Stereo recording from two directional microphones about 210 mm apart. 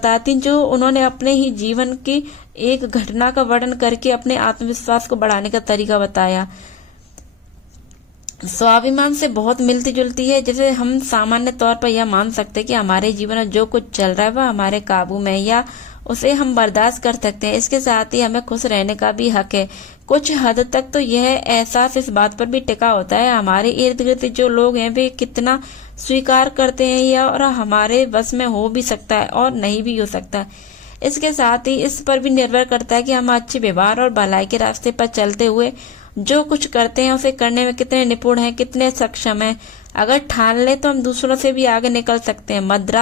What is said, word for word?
बताती जो उन्होंने अपने ही जीवन की एक घटना का वर्णन करके अपने आत्मविश्वास को बढ़ाने का तरीका बताया। स्वाभिमान से बहुत मिलती जुलती है। जैसे हम सामान्य तौर पर यह मान सकते हैं कि हमारे जीवन में जो कुछ चल रहा है वह हमारे काबू में, या उसे हम बर्दाश्त कर सकते हैं। इसके साथ ही हमें खुश रहने का भी हक है। कुछ हद तक तो यह एहसास इस बात पर भी टिका होता है हमारे इर्द गिर्द जो लोग हैं वे कितना स्वीकार करते हैं, या और हमारे बस में हो भी सकता है और नहीं भी हो सकता। इसके साथ ही इस पर भी निर्भर करता है कि हम अच्छे व्यवहार और भलाई के रास्ते पर चलते हुए जो कुछ करते हैं उसे करने में कितने निपुण हैं, कितने सक्षम हैं। अगर ठान ले तो हम दूसरों से भी आगे निकल सकते हैं। मद्रास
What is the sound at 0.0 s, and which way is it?
Speech, 35° left (ahead or behind).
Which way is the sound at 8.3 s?
35° left (ahead or behind).